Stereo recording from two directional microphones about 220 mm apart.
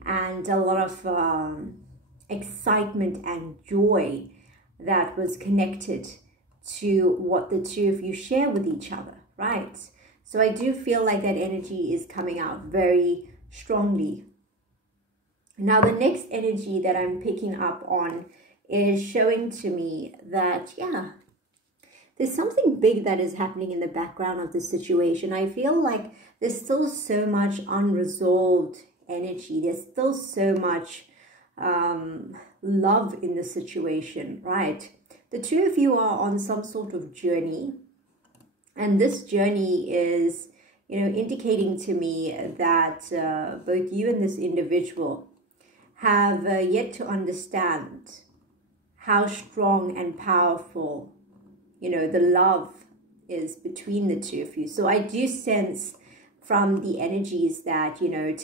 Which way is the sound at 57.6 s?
35° right (ahead or behind).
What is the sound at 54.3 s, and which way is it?
Speech, 35° right (ahead or behind).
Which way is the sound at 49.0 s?
35° right (ahead or behind).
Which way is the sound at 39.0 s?
35° right (ahead or behind).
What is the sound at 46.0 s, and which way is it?
Speech, 35° right (ahead or behind).